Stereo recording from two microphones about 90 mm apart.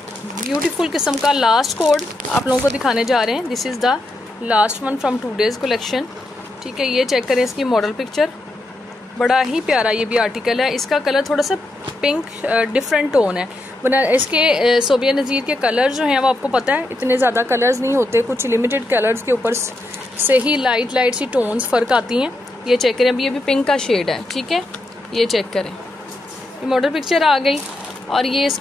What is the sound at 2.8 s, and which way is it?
A woman's voice, 5° right (ahead or behind).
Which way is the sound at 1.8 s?
5° left (ahead or behind).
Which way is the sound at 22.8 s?
Centre (ahead or behind).